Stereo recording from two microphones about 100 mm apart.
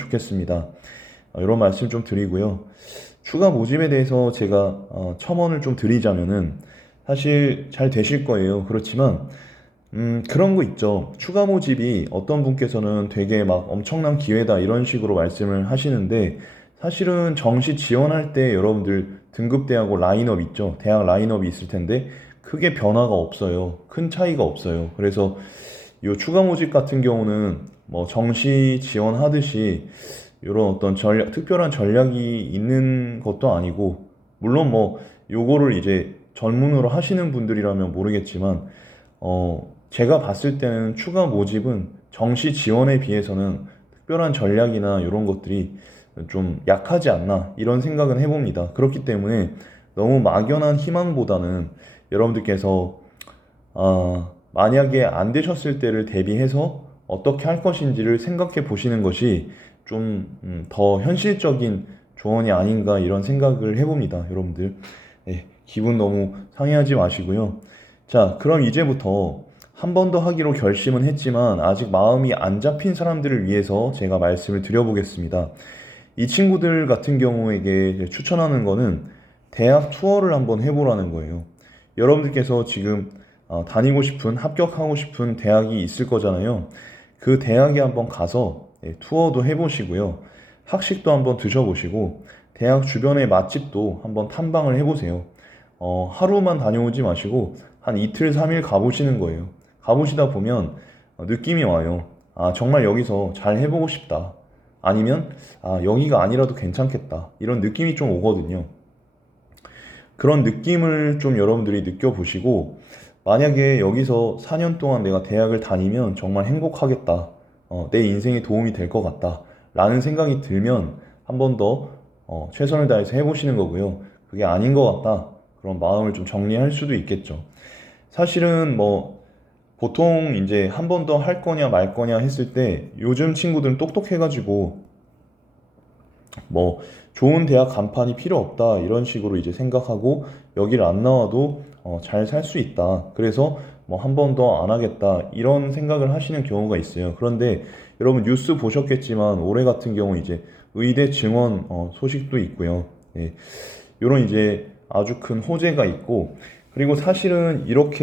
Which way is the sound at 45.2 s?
20° left (ahead or behind).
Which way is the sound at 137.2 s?
25° left (ahead or behind).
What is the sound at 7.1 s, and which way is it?
Speech, 30° left (ahead or behind).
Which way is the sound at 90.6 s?
20° left (ahead or behind).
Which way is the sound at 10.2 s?
30° left (ahead or behind).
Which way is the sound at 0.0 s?
20° left (ahead or behind).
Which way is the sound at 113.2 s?
25° left (ahead or behind).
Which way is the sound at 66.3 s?
20° left (ahead or behind).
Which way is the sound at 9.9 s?
50° left (ahead or behind).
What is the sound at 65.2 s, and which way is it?
Speech, 35° left (ahead or behind).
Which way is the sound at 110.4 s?
25° left (ahead or behind).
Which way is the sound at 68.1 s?
20° left (ahead or behind).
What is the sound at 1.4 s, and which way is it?
Speech, 25° left (ahead or behind).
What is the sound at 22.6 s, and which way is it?
A man's voice, 15° left (ahead or behind).